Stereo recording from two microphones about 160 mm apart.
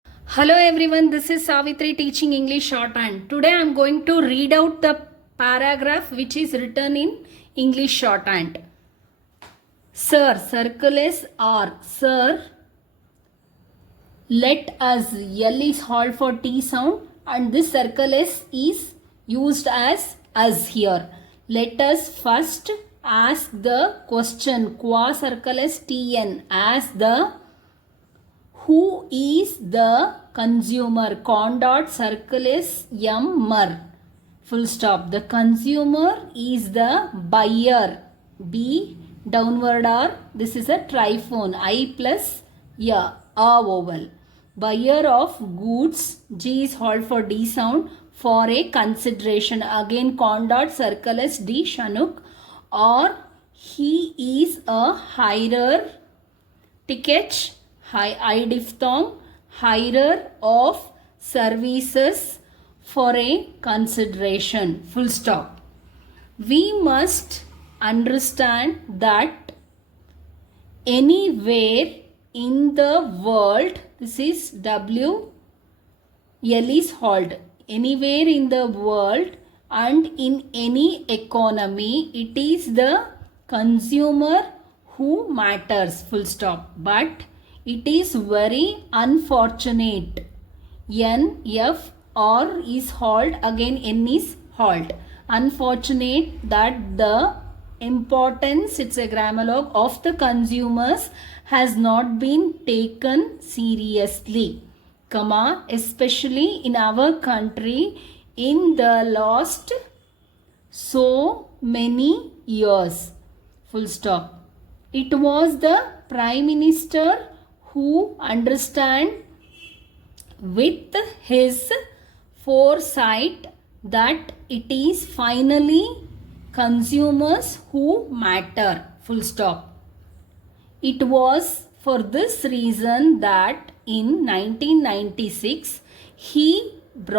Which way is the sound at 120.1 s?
40° right (ahead or behind).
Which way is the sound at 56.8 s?
50° right (ahead or behind).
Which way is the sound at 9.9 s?
45° right (ahead or behind).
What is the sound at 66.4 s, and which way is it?
A woman's voice, 50° right (ahead or behind).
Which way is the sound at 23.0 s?
40° right (ahead or behind).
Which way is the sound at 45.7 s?
30° right (ahead or behind).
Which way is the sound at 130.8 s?
35° right (ahead or behind).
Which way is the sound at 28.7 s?
30° right (ahead or behind).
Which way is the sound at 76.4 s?
35° right (ahead or behind).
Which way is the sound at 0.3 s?
50° right (ahead or behind).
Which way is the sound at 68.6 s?
40° right (ahead or behind).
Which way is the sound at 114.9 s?
30° right (ahead or behind).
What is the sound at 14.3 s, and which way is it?
A woman's voice, 30° right (ahead or behind).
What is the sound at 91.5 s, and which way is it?
A woman's voice, 35° right (ahead or behind).